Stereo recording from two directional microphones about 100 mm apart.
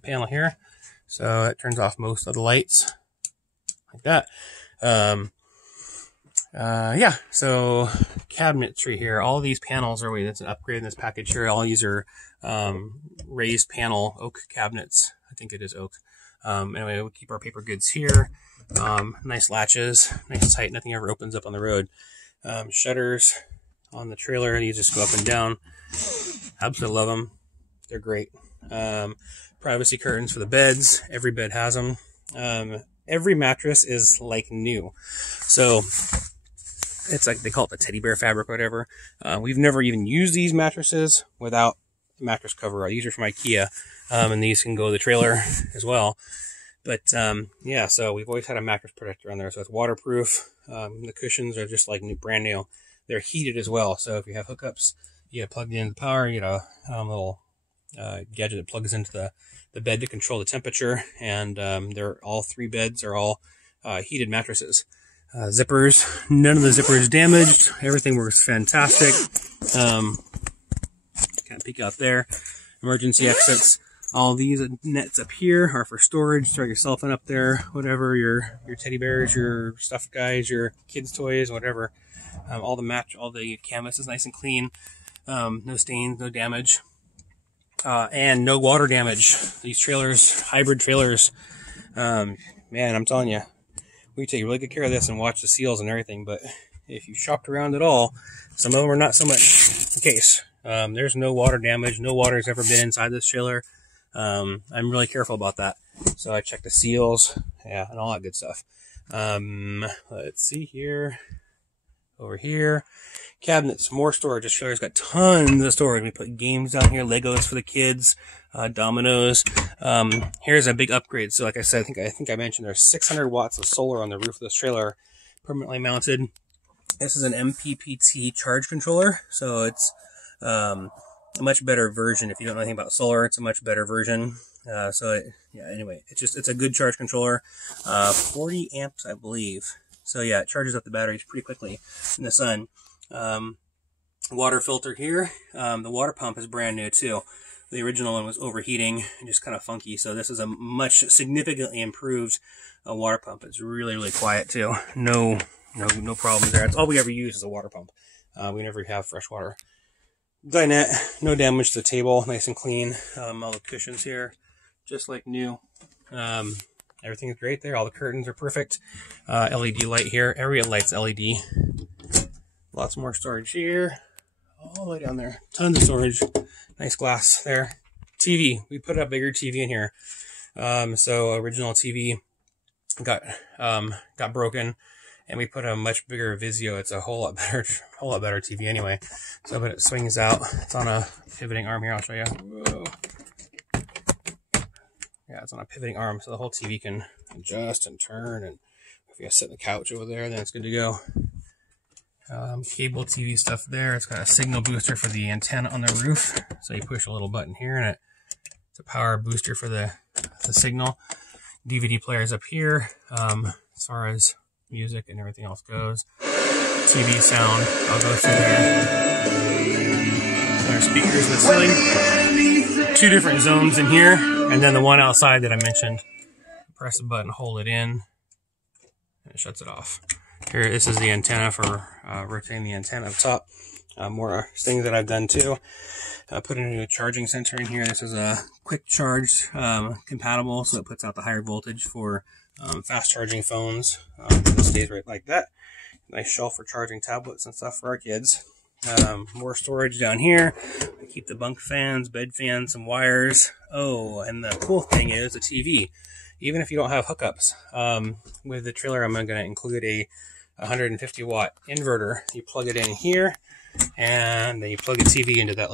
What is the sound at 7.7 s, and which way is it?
Speech, 65° left (ahead or behind).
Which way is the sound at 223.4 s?
20° right (ahead or behind).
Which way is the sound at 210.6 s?
30° left (ahead or behind).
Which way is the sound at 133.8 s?
45° left (ahead or behind).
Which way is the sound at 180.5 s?
20° left (ahead or behind).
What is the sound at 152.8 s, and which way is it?
Speech, 15° left (ahead or behind).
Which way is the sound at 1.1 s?
30° left (ahead or behind).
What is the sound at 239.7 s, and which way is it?
Speech, 20° left (ahead or behind).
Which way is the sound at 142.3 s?
20° left (ahead or behind).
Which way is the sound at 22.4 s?
15° left (ahead or behind).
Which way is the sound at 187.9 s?
25° left (ahead or behind).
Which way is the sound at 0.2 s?
5° left (ahead or behind).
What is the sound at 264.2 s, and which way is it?
Speech, 20° left (ahead or behind).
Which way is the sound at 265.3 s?
40° left (ahead or behind).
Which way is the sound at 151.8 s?
Centre (ahead or behind).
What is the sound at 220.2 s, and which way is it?
Music, 85° right.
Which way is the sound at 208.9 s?
10° left (ahead or behind).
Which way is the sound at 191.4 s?
20° left (ahead or behind).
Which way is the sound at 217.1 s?
25° left (ahead or behind).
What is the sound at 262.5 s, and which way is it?
Speech, 20° left (ahead or behind).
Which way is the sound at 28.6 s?
20° left (ahead or behind).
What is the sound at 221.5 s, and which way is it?
Music, 5° left (ahead or behind).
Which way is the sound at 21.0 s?
55° left (ahead or behind).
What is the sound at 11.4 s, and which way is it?
Speech, 30° left (ahead or behind).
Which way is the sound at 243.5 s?
55° left (ahead or behind).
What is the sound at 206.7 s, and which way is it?
Speech, 30° left (ahead or behind).